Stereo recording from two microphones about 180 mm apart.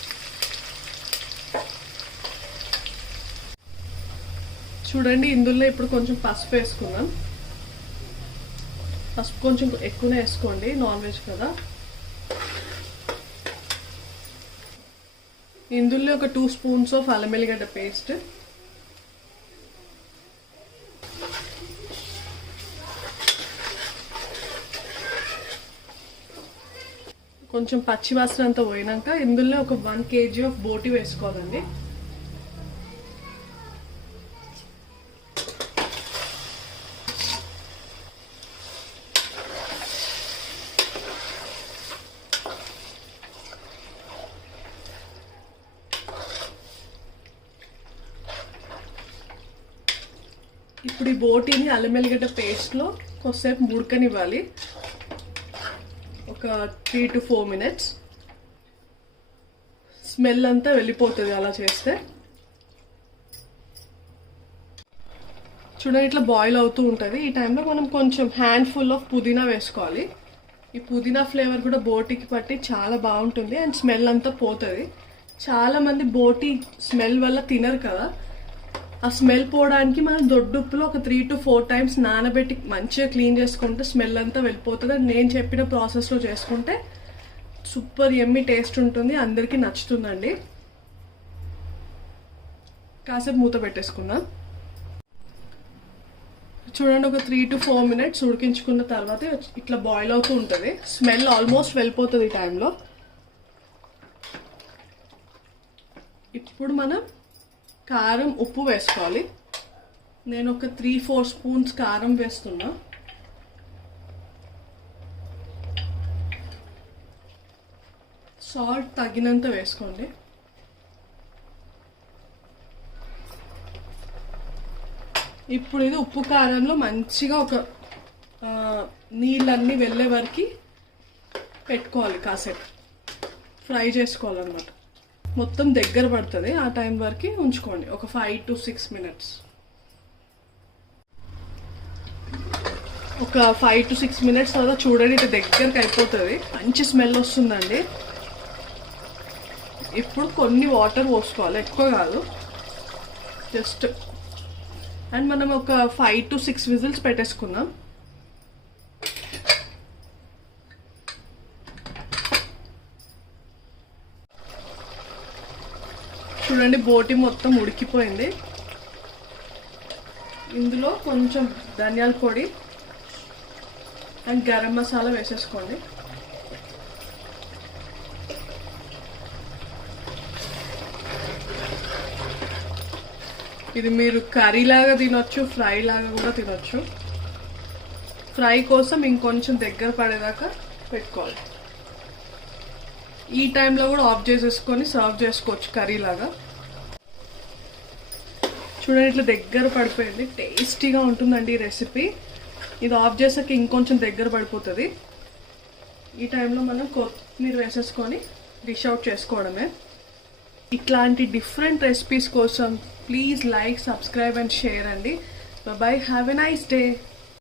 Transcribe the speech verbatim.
చూడండి, ఇందులో ఇప్పుడు కొంచెం పసుపు వేసుకున్నాం. పసుపు కొంచెం ఎక్కువనే వేసుకోండి, నాన్ వెజ్ కదా. ఇందులో ఒక టూ స్పూన్స్ ఆఫ్ అల్లం వెల్లిగడ్డ పేస్ట్, కొంచెం పచ్చి వాసన అంతా పోయినాక ఇందులో ఒక వన్ కేజీ ఆఫ్ బోటి వేసుకోవాలండి. ఇప్పుడు ఈ బోటీని అల్లం వెల్లిగడ్డ పేస్ట్లో కొద్దిసేపు ఉడకనివ్వాలి, ఒక three to four minutes. Smell అంతా వెళ్ళిపోతుంది అలా చేస్తే. చూడండి, ఇట్లా బాయిల్ అవుతూ ఉంటుంది. ఈ టైంలో మనం కొంచెం హ్యాండ్ ఫుల్ ఆఫ్ పుదీనా వేసుకోవాలి. ఈ పుదీనా ఫ్లేవర్ కూడా బోటీకి పట్టి చాలా బాగుంటుంది అండ్ స్మెల్ అంతా పోతుంది. చాలా మంది బోటీ స్మెల్ వల్ల తినరు కదా, ఆ స్మెల్ పోవడానికి మనం దొడ్డుప్పులో ఒక త్రీ టు ఫోర్ టైమ్స్ నానబెట్టి మంచిగా క్లీన్ చేసుకుంటే స్మెల్ అంతా వెళ్ళిపోతుంది. నేను చెప్పిన ప్రాసెస్లో చేసుకుంటే సూపర్ యమ్మీ టేస్ట్ ఉంటుంది, అందరికీ నచ్చుతుందండి. కాసేపు మూత పెట్టేసుకుందాం. చూడండి, ఒక త్రీ టు ఫోర్ మినిట్స్ ఉడికించుకున్న తర్వాత ఇట్లా బాయిల్ అవుతూ ఉంటుంది. స్మెల్ ఆల్మోస్ట్ వెళ్ళిపోతుంది ఈ టైంలో. ఇప్పుడు మనం కారం ఉప్పు వేసుకోవాలి. నేను ఒక త్రీ ఫోర్ స్పూన్స్ కారం వేస్తున్నా. సాల్ట్ తగినంత వేసుకోండి. ఇప్పుడు ఇది ఉప్పు కారంలో మంచిగా ఒక నీళ్ళన్నీ వెళ్ళే వరకు పెట్టుకోవాలి, కాసేపు ఫ్రై చేసుకోవాలన్నమాట. మొత్తం దగ్గర పడుతుంది, ఆ టైం వరకు ఉంచుకోండి, ఒక ఫైవ్ టు సిక్స్ మినిట్స్. ఒక ఫైవ్ టు సిక్స్ మినిట్స్ తర్వాత చూడండి, ఇటు దగ్గరకు అయిపోతుంది, మంచి స్మెల్ వస్తుందండి. ఇప్పుడు కొన్ని వాటర్ పోసుకోవాలి, ఎక్కువ కాదు, జస్ట్. అండ్ మనం ఒక ఫైవ్ టు సిక్స్ విజిల్స్ పెట్టేసుకుందాం. చూడండి, బోటి మొత్తం ఉడికిపోయింది. ఇందులో కొంచెం ధనియాల పొడి అండ్ గరం మసాలా వేసేసుకోండి. ఇది మీరు కర్రీ లాగా తినొచ్చు, ఫ్రై లాగా కూడా తినొచ్చు. ఫ్రై కోసం ఇంకొంచెం దగ్గర పడేదాకా పెట్టుకోవాలి. ఈ టైంలో కూడా ఆఫ్ చేసేసుకొని సర్వ్ చేసుకోవచ్చు కర్రీ లాగా. చూడండి, ఇట్లా దగ్గర పడిపోయింది, టేస్టీగా ఉంటుందండి ఈ రెసిపీ. ఇది ఆఫ్ చేసాక ఇంకొంచెం దగ్గర పడిపోతుంది. ఈ టైంలో మనం కొత్తిమీర వేసేసుకొని డిష్ అవుట్ చేసుకోవడమే. ఇట్లాంటి డిఫరెంట్ రెసిపీస్ కోసం please like, subscribe and share అండి. Bye, have a nice day.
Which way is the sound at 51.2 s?
55° left (ahead or behind).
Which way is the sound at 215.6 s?
65° left (ahead or behind).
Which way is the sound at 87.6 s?
65° left (ahead or behind).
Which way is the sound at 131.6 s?
60° left (ahead or behind).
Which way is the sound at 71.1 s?
65° left (ahead or behind).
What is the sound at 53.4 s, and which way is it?
Speech, 65° left (ahead or behind).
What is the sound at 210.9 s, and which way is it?
Speech, 65° left (ahead or behind).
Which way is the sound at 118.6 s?
65° left (ahead or behind).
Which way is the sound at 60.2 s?
55° left (ahead or behind).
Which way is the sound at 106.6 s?
65° left (ahead or behind).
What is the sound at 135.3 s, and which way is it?
Speech, 55° left (ahead or behind).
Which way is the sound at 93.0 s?
65° left (ahead or behind).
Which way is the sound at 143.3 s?
45° left (ahead or behind).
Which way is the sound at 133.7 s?
50° left (ahead or behind).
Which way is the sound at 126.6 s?
60° left (ahead or behind).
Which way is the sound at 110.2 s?
70° left (ahead or behind).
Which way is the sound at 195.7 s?
60° left (ahead or behind).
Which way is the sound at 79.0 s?
65° left (ahead or behind).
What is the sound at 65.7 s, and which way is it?
Speech, 60° left (ahead or behind).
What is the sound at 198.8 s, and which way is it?
Speech, 55° left (ahead or behind).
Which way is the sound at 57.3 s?
55° left (ahead or behind).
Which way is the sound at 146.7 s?
55° left (ahead or behind).